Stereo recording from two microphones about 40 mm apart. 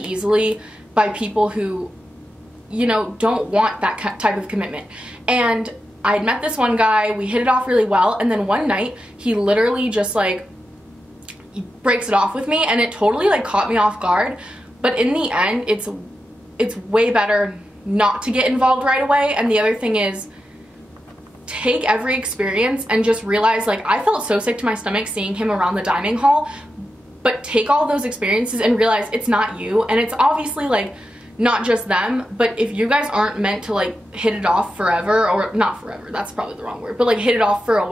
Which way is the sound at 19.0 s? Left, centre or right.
Right.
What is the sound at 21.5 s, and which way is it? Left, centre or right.
A woman's voice, right.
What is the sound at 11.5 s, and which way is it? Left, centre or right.
A woman's voice, right.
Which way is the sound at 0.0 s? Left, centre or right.
Right.